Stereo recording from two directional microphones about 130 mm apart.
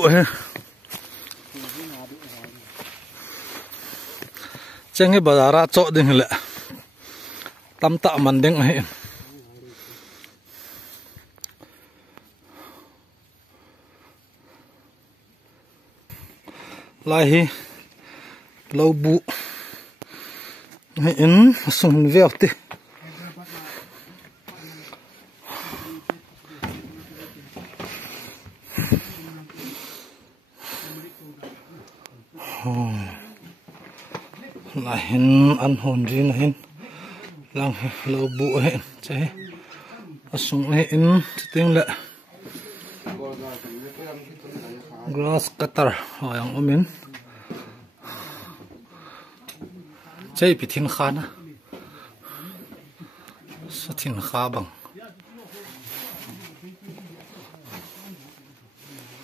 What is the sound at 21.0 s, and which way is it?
Speech, 20° left (ahead or behind).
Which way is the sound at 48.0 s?
15° left (ahead or behind).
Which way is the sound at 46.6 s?
15° left (ahead or behind).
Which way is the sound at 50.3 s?
Centre (ahead or behind).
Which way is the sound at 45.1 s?
25° right (ahead or behind).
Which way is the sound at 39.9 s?
10° left (ahead or behind).